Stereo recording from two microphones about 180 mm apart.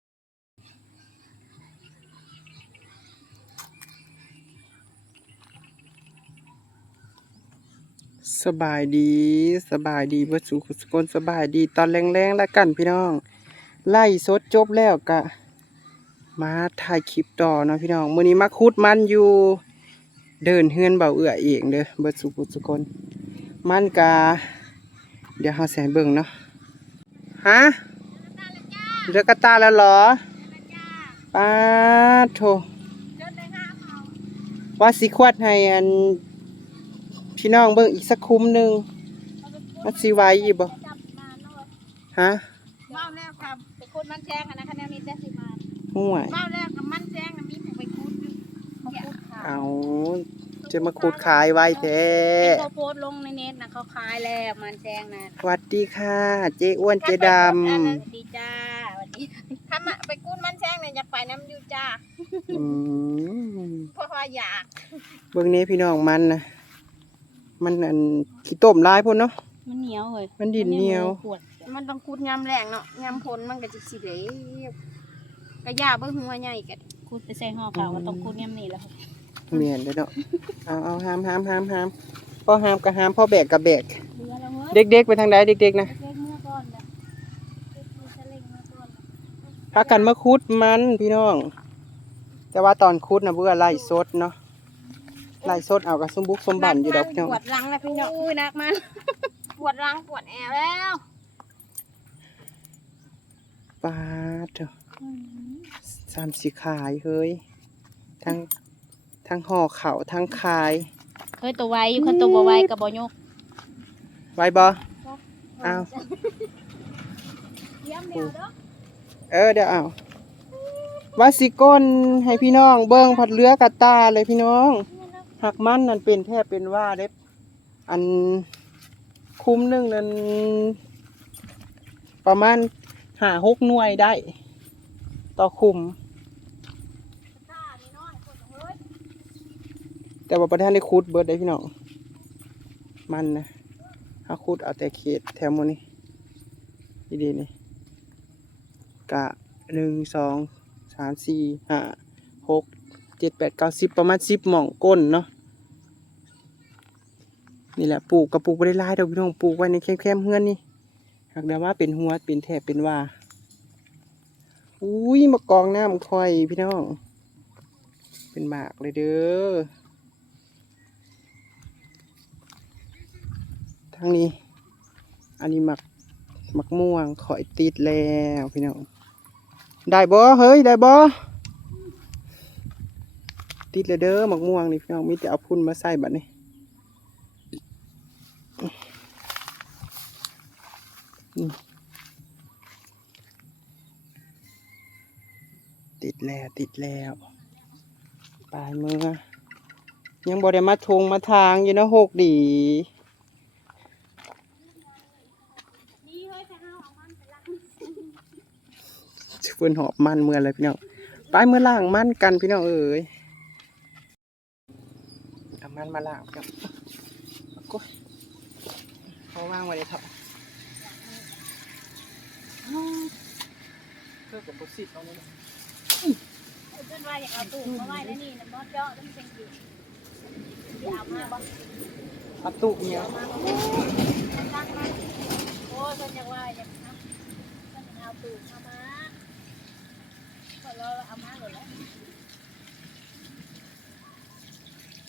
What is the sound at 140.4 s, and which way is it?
Speech, 25° left (ahead or behind).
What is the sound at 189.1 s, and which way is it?
Horse, 10° right (ahead or behind).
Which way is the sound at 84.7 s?
Centre (ahead or behind).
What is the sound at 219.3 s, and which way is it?
Speech, 50° right (ahead or behind).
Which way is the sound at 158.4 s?
20° left (ahead or behind).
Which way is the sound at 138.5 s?
10° left (ahead or behind).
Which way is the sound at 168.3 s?
5° left (ahead or behind).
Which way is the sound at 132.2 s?
25° left (ahead or behind).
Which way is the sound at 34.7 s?
25° left (ahead or behind).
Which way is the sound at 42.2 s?
20° left (ahead or behind).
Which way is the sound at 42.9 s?
10° left (ahead or behind).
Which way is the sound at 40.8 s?
10° left (ahead or behind).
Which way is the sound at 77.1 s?
40° right (ahead or behind).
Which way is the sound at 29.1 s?
15° left (ahead or behind).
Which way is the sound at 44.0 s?
Centre (ahead or behind).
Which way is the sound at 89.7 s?
30° left (ahead or behind).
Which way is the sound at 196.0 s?
15° left (ahead or behind).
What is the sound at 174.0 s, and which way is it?
Speech, 20° left (ahead or behind).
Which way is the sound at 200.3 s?
35° left (ahead or behind).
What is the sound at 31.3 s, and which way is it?
Speech, 25° left (ahead or behind).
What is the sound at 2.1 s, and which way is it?
Music, 60° right (ahead or behind).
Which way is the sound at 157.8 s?
25° left (ahead or behind).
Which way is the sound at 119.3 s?
15° left (ahead or behind).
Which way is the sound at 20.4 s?
10° left (ahead or behind).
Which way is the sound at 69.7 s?
35° right (ahead or behind).